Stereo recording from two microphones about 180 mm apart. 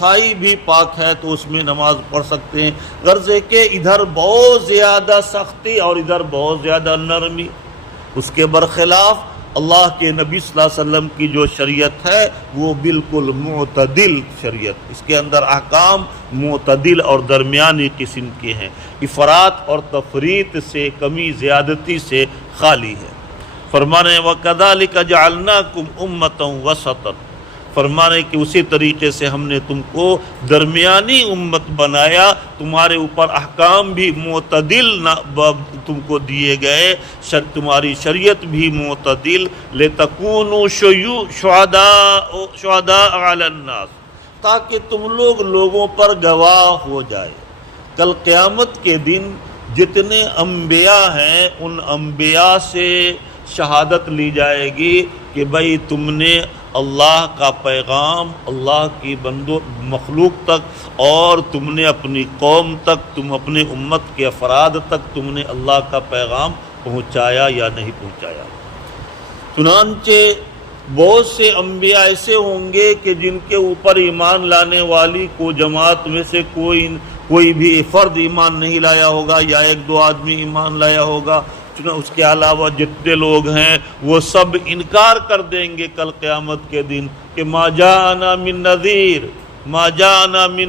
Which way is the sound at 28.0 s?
5° right (ahead or behind).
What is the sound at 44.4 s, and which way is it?
A man's voice, 20° right (ahead or behind).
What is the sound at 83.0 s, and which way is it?
A man's voice, centre (ahead or behind).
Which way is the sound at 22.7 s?
Centre (ahead or behind).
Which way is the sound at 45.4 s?
20° right (ahead or behind).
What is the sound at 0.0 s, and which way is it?
A man's voice, 20° right (ahead or behind).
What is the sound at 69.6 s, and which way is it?
A man's voice, 25° right (ahead or behind).